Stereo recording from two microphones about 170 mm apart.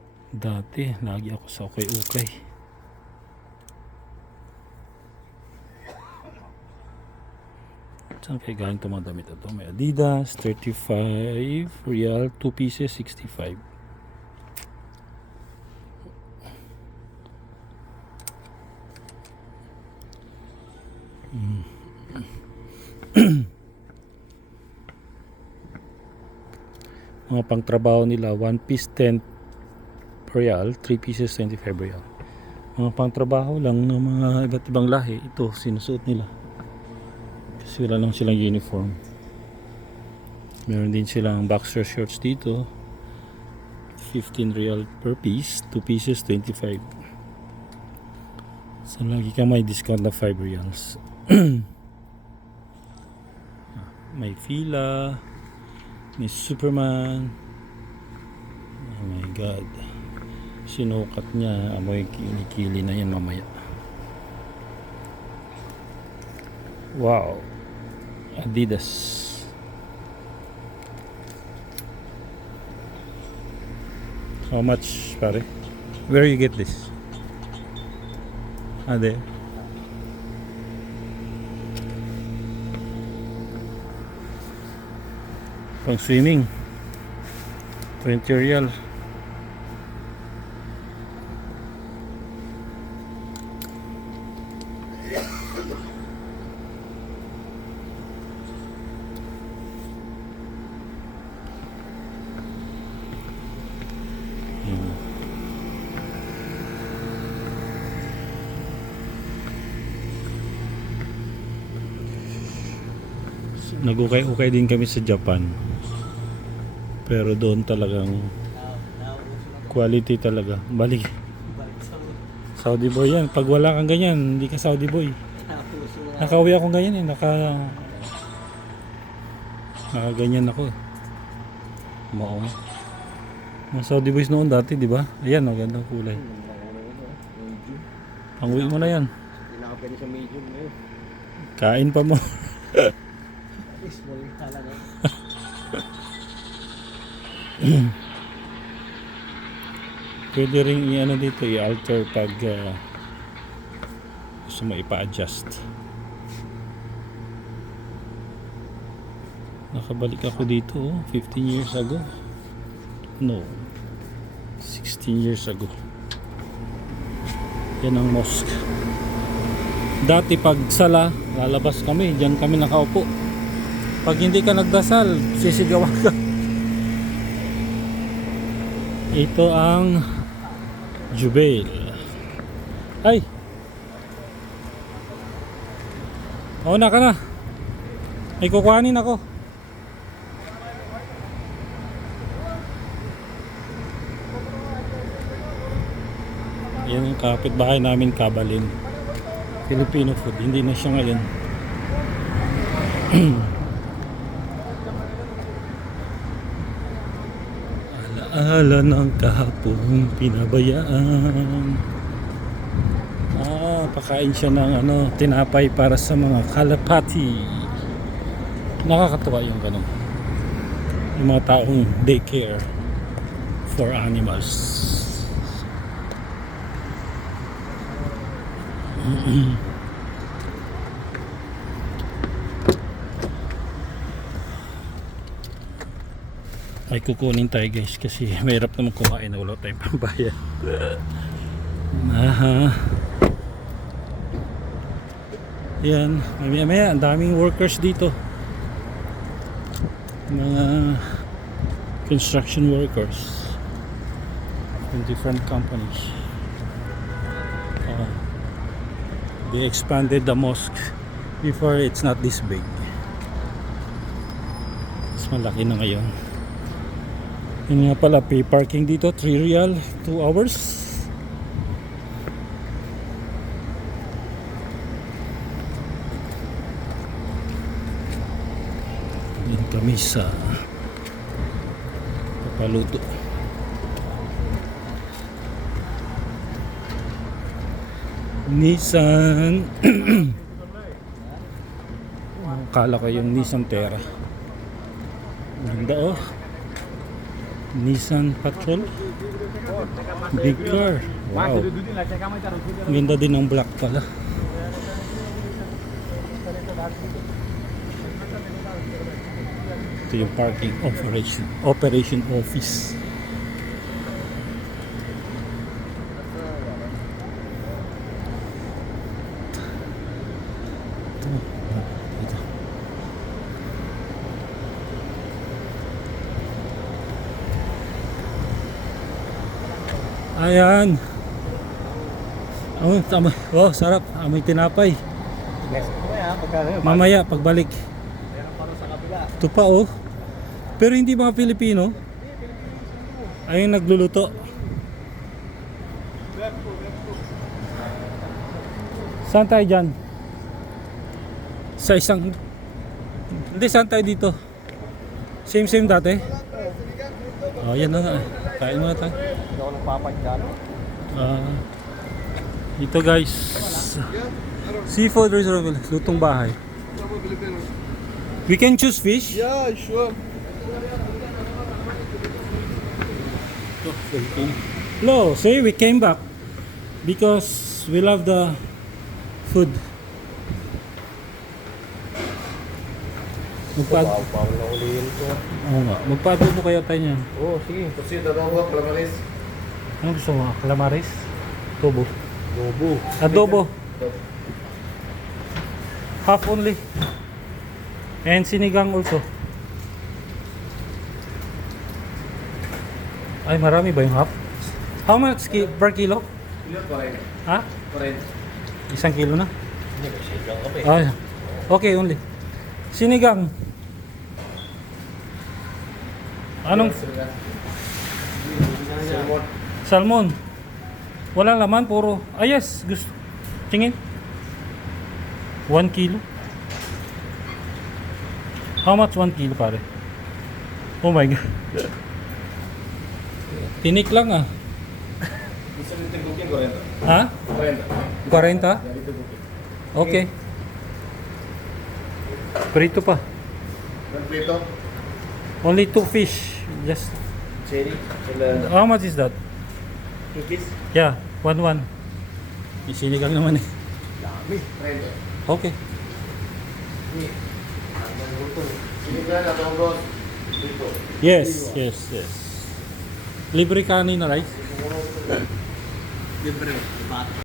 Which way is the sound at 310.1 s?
60° right (ahead or behind).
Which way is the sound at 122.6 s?
25° right (ahead or behind).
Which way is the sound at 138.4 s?
40° right (ahead or behind).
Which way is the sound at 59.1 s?
45° right (ahead or behind).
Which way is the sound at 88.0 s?
90° right.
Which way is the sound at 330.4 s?
90° right.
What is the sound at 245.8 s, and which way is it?
Speech, 70° right (ahead or behind).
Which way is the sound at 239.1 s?
20° right (ahead or behind).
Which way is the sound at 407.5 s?
60° right (ahead or behind).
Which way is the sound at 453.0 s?
25° right (ahead or behind).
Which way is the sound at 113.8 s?
50° right (ahead or behind).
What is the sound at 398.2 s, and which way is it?
Speech, 50° right (ahead or behind).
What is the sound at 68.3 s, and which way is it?
Speech, 40° right (ahead or behind).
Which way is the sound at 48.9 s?
50° right (ahead or behind).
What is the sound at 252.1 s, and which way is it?
Speech, 55° right (ahead or behind).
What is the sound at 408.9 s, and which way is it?
Speech, 90° right.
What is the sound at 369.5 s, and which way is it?
Speech, 40° right (ahead or behind).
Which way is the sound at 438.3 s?
90° right.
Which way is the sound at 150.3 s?
40° right (ahead or behind).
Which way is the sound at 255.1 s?
25° right (ahead or behind).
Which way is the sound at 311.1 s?
25° right (ahead or behind).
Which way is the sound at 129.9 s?
50° right (ahead or behind).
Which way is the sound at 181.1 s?
45° right (ahead or behind).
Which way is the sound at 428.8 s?
50° right (ahead or behind).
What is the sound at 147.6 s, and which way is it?
Speech, 50° right (ahead or behind).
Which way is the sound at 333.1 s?
90° right.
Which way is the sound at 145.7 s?
30° right (ahead or behind).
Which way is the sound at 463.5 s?
30° right (ahead or behind).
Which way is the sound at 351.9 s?
90° right.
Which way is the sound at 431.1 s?
50° right (ahead or behind).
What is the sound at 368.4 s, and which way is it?
Speech, 60° right (ahead or behind).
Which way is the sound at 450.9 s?
55° right (ahead or behind).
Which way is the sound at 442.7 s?
70° right (ahead or behind).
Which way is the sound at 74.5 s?
55° right (ahead or behind).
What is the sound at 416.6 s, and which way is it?
A man's voice, 50° right (ahead or behind).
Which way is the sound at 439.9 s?
90° right.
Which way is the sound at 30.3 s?
70° right (ahead or behind).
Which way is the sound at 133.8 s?
55° right (ahead or behind).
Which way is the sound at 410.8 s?
80° right.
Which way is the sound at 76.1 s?
90° right.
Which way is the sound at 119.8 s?
40° right (ahead or behind).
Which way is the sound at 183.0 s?
35° right (ahead or behind).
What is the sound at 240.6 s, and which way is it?
Speech, 10° right (ahead or behind).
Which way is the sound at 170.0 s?
45° right (ahead or behind).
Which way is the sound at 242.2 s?
70° right (ahead or behind).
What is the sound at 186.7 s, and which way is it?
Speech, 45° right (ahead or behind).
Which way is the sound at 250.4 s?
65° right (ahead or behind).